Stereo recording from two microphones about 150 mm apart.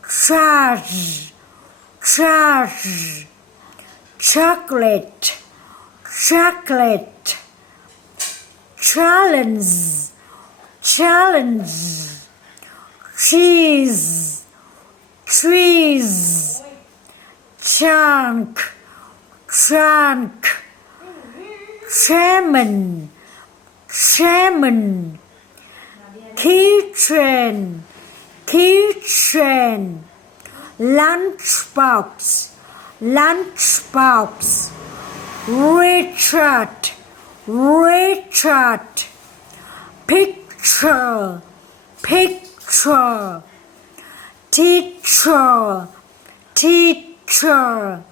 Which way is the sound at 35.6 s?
20° right (ahead or behind).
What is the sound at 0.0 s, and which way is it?
Speech, 20° right (ahead or behind).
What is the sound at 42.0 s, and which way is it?
Speech, 15° right (ahead or behind).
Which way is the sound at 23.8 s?
20° right (ahead or behind).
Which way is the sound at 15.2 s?
20° right (ahead or behind).